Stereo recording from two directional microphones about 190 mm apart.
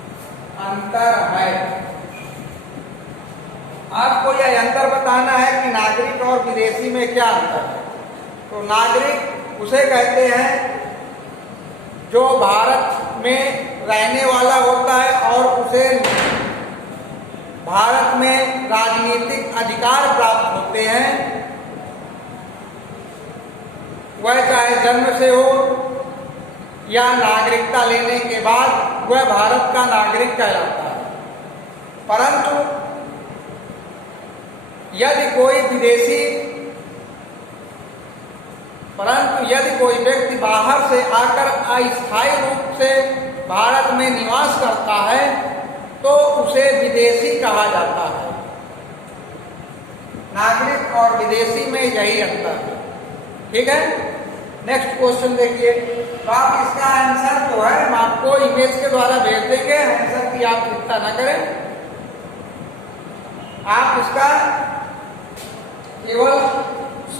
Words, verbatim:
अंतर है। आपको यह अंतर बताना है कि नागरिक और विदेशी में क्या अंतर है। तो नागरिक उसे कहते हैं जो भारत में रहने वाला होता है और उसे भारत में राजनीतिक अधिकार प्राप्त होते हैं, वह चाहे जन्म से हो या नागरिकता लेने के बाद वह भारत का नागरिक कहलाता है। परंतु यदि कोई विदेशी परंतु यदि कोई व्यक्ति बाहर से आकर अस्थायी रूप से भारत में निवास करता है तो उसे विदेशी कहा जाता है। नागरिक और विदेशी में यही अंतर है। ठीक है, नेक्स्ट क्वेश्चन देखिए। तो आप इसका आंसर जो है हम आपको इमेज के द्वारा भेज देंगे, आंसर की आप चिंता न करें। आप इसका केवल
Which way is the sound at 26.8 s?
10° right (ahead or behind).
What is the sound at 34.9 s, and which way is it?
A man's voice, 10° right (ahead or behind).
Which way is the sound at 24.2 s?
10° right (ahead or behind).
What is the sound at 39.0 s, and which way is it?
A man's voice, 10° right (ahead or behind).